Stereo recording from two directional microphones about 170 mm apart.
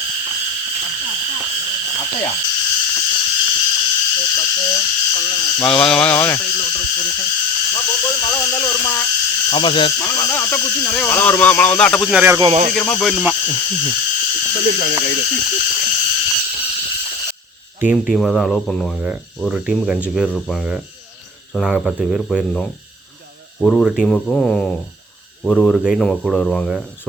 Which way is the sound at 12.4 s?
35° right (ahead or behind).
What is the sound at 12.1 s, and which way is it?
Speech, 10° right (ahead or behind).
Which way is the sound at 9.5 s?
30° left (ahead or behind).